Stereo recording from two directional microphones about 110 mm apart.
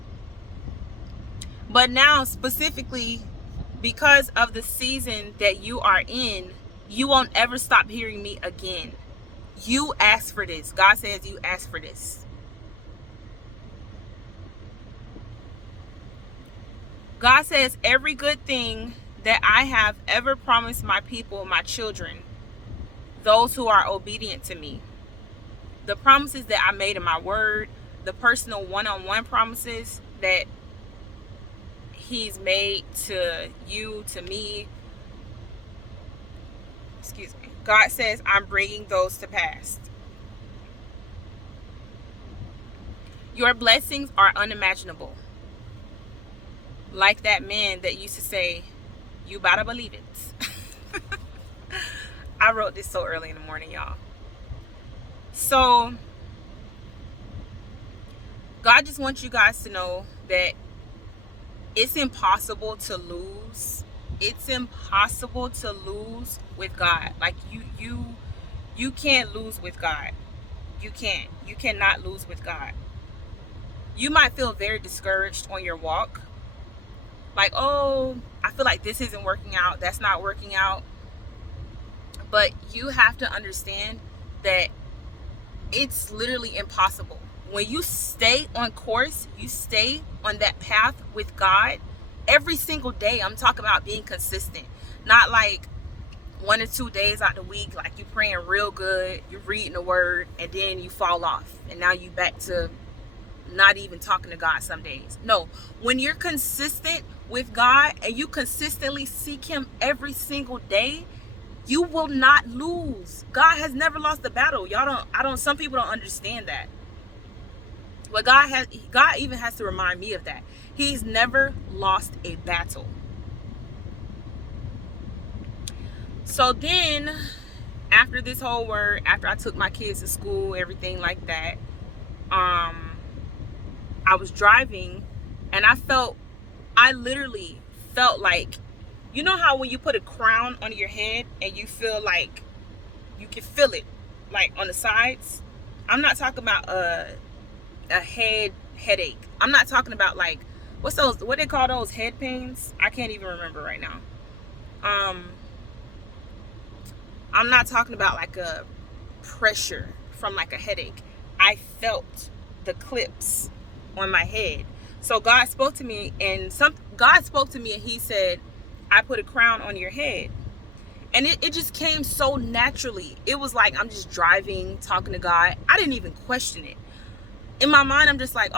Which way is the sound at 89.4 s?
20° right (ahead or behind).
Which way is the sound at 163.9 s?
25° right (ahead or behind).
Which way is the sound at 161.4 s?
10° right (ahead or behind).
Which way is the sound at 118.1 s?
20° right (ahead or behind).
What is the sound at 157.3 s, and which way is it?
Speech, 25° right (ahead or behind).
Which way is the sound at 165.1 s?
15° right (ahead or behind).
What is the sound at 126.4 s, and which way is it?
Speech, 10° right (ahead or behind).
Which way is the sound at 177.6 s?
30° right (ahead or behind).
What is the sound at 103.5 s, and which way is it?
Speech, 25° right (ahead or behind).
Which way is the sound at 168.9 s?
15° right (ahead or behind).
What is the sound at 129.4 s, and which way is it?
A man's voice, 25° right (ahead or behind).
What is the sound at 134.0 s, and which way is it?
Speech, 15° right (ahead or behind).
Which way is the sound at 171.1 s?
30° right (ahead or behind).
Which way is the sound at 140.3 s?
Centre (ahead or behind).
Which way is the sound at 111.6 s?
25° right (ahead or behind).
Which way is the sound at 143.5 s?
20° right (ahead or behind).